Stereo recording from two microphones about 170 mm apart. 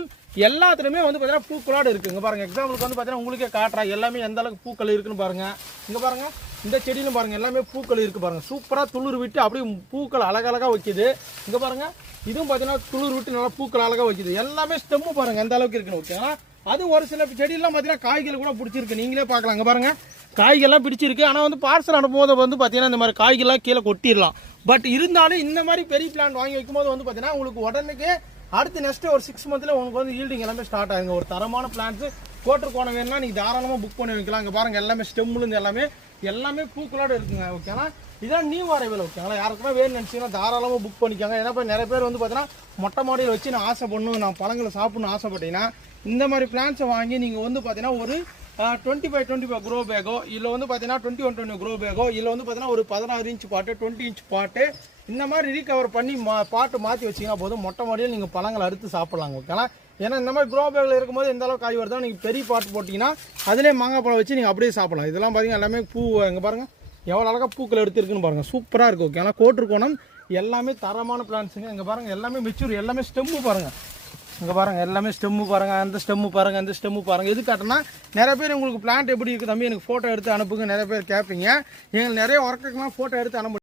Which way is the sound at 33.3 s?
55° right (ahead or behind).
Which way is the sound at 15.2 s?
30° right (ahead or behind).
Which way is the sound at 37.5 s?
50° right (ahead or behind).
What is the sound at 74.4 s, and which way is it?
Speech, 15° right (ahead or behind).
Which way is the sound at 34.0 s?
85° right.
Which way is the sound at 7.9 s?
15° right (ahead or behind).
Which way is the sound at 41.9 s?
20° right (ahead or behind).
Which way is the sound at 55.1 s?
70° right (ahead or behind).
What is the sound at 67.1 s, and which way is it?
Speech, 30° right (ahead or behind).